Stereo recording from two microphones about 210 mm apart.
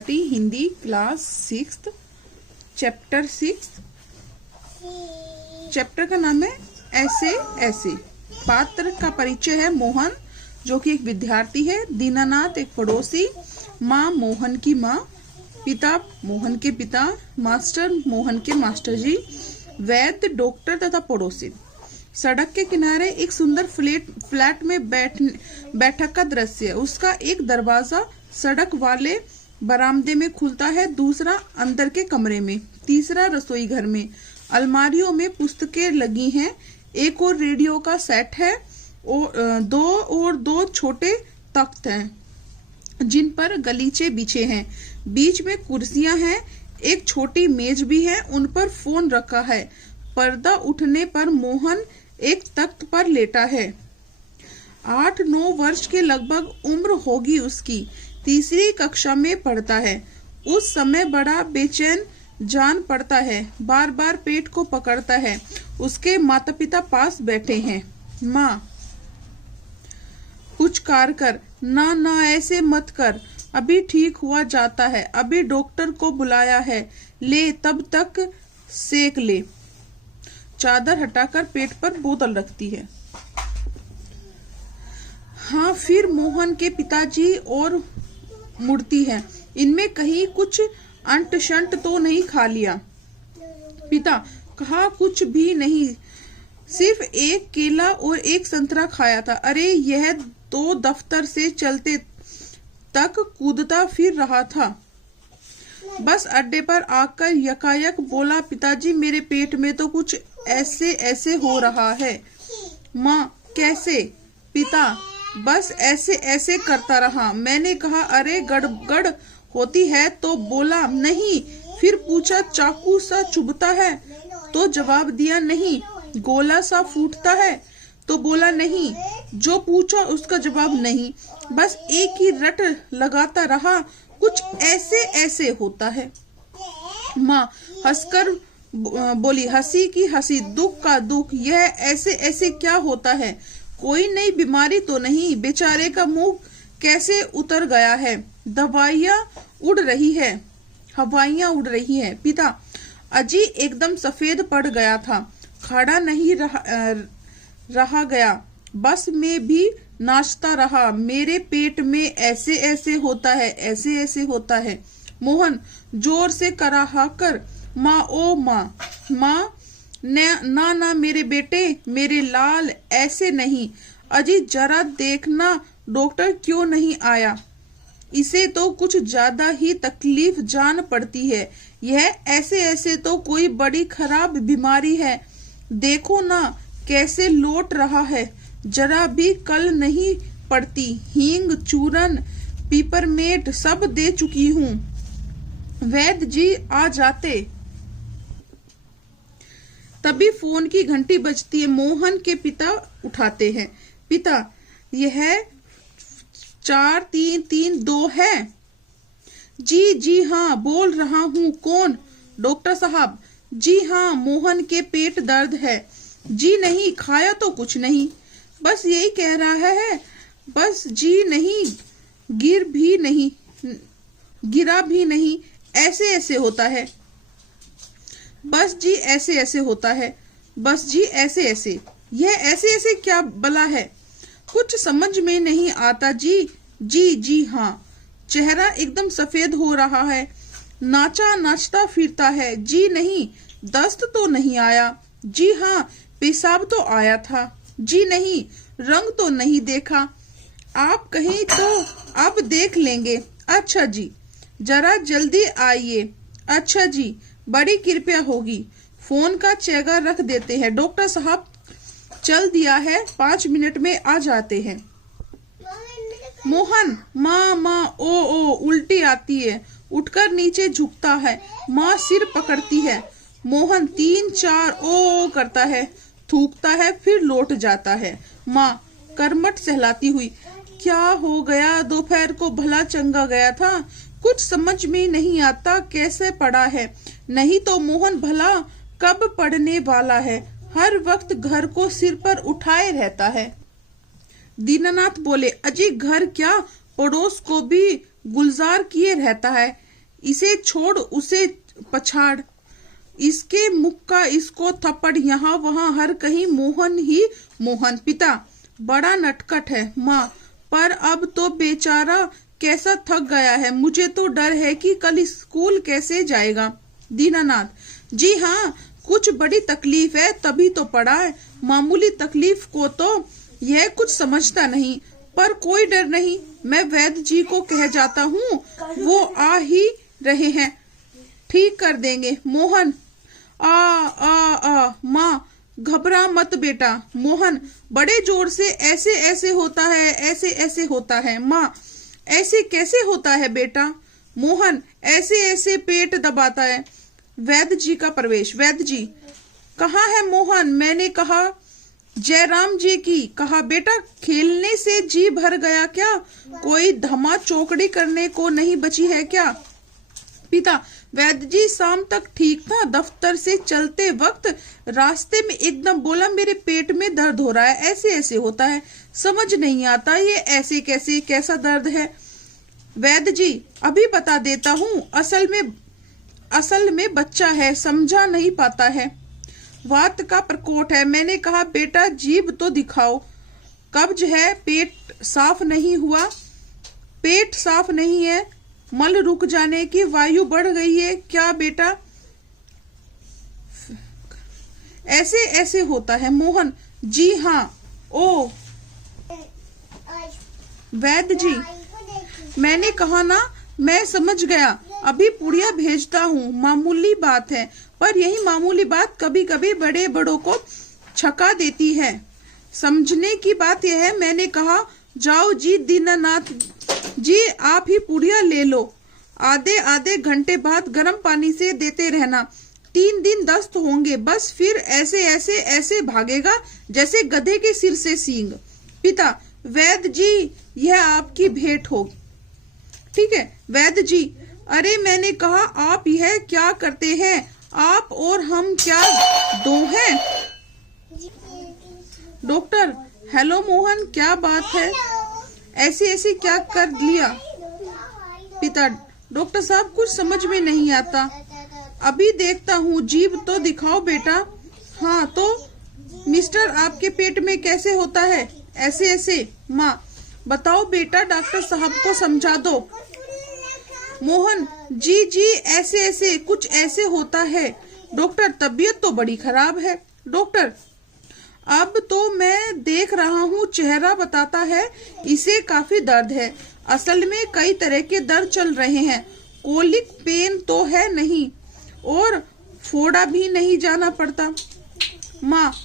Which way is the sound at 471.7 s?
45° right (ahead or behind).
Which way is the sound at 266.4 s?
45° right (ahead or behind).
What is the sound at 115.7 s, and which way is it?
A woman's voice, 45° right (ahead or behind).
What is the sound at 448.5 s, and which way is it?
A child's voice, 45° right (ahead or behind).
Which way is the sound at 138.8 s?
45° right (ahead or behind).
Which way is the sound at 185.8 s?
40° right (ahead or behind).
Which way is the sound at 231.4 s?
45° right (ahead or behind).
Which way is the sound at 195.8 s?
45° right (ahead or behind).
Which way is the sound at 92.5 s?
45° right (ahead or behind).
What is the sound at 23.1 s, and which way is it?
Speech, 45° right (ahead or behind).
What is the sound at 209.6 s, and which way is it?
A woman's voice, 45° right (ahead or behind).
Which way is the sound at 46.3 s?
45° right (ahead or behind).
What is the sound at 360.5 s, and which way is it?
A woman's voice, 45° right (ahead or behind).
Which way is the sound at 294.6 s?
45° right (ahead or behind).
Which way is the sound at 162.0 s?
40° right (ahead or behind).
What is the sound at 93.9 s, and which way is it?
Speech, 45° right (ahead or behind).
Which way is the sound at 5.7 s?
45° right (ahead or behind).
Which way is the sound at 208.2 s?
45° right (ahead or behind).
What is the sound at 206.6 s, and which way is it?
A woman's voice, 50° right (ahead or behind).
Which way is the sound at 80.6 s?
40° right (ahead or behind).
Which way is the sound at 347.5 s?
45° right (ahead or behind).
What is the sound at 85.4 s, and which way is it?
A woman's voice, 45° right (ahead or behind).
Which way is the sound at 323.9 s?
45° right (ahead or behind).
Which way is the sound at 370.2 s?
45° right (ahead or behind).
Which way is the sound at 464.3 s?
45° right (ahead or behind).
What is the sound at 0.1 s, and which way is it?
Speech, 40° right (ahead or behind).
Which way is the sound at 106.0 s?
45° right (ahead or behind).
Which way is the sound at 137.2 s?
45° right (ahead or behind).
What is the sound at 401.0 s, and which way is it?
A woman's voice, 40° right (ahead or behind).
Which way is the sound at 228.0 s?
45° right (ahead or behind).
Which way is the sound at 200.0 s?
45° right (ahead or behind).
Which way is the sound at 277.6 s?
45° right (ahead or behind).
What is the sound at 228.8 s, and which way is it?
A woman's voice, 45° right (ahead or behind).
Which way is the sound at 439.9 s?
45° right (ahead or behind).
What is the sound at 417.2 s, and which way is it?
A woman's voice, 45° right (ahead or behind).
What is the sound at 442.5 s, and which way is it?
A woman's voice, 45° right (ahead or behind).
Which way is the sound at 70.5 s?
45° right (ahead or behind).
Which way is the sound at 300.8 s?
45° right (ahead or behind).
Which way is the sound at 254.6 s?
45° right (ahead or behind).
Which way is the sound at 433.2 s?
45° right (ahead or behind).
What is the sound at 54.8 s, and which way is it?
Speech, 45° right (ahead or behind).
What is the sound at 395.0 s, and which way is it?
A woman's voice, 45° right (ahead or behind).